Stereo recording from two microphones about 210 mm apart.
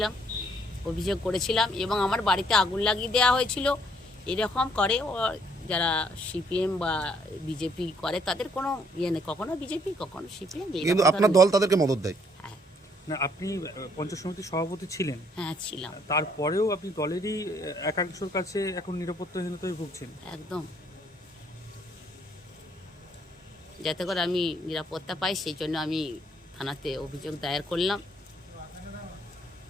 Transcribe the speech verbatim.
অভিযোগ করেছিলাম এবং আমার বাড়িতে আগুন লাগিয়ে দেওয়া হয়েছিল। এরকম করে যারা সিপিএম বা বিজেপি করে তাদের কোনো ইয়ে নেই, কখনো বিজেপি কখনো সিপিএম, কিন্তু আপনার দল তাদেরকে মদত দেয়। হ্যাঁ, না আপনি পঞ্চায়েত সমিতির সভাপতি ছিলেন? হ্যাঁ ছিলাম। তারপরেও আপনি দলেরই একাংশের কাছে এখন নিরাপত্তাহীনতায় ভুগছেন? একদম, যাতে করে আমি নিরাপত্তা পাই সেই জন্য আমি থানাতে অভিযোগ দায়ের করলাম।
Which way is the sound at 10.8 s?
15° right (ahead or behind).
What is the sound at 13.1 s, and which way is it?
Speech, 15° left (ahead or behind).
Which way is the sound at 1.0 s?
Centre (ahead or behind).